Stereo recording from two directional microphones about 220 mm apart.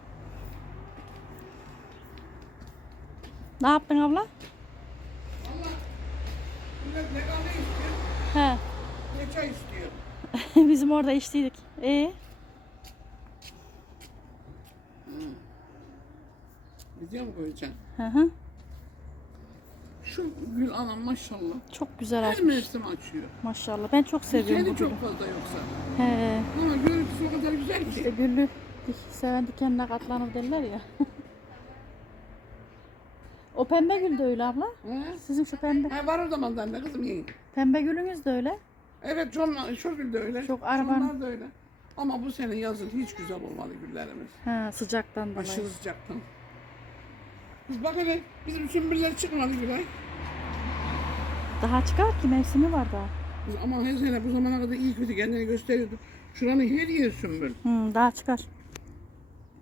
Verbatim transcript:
Ne yaptın abla? He. Ne çay istiyor? Bizim orada içtiydik. Ee? Video mu koyacaksın? Hı hı. Şu gül anam maşallah. Çok güzel açmış. Her mevsim açıyor. Maşallah. Ben çok seviyorum bu gülü. Çok fazla yoksa. He. Ama görüntüsü o kadar güzel ki. İşte güllü seven dikenine katlanır derler ya. O pembe gül de öyle abla. He? Sizin şu pembe. He, var o zaman da kızım yiyin. Pembe gülünüz de öyle. Evet, çok, çok gül de öyle. Çok araban. da öyle. Ama bu sene yazın hiç güzel olmadı güllerimiz. He, sıcaktan dolayı. Aşırı sıcaktan. Biz bak hele, bizim sümbüller çıkmadı Gülay. Daha çıkar ki, mevsimi var daha. Biz ama her sene bu zamana kadar iyi kötü kendini gösteriyordu. Şuranın her yeri sümbül. Hı, daha çıkar.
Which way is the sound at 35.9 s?
Centre (ahead or behind).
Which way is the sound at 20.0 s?
50° right (ahead or behind).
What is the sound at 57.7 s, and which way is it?
Speech, 5° right (ahead or behind).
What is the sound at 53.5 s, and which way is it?
Speech, 45° right (ahead or behind).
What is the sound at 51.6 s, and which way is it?
Speech, centre (ahead or behind).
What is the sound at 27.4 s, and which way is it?
Speech, 40° right (ahead or behind).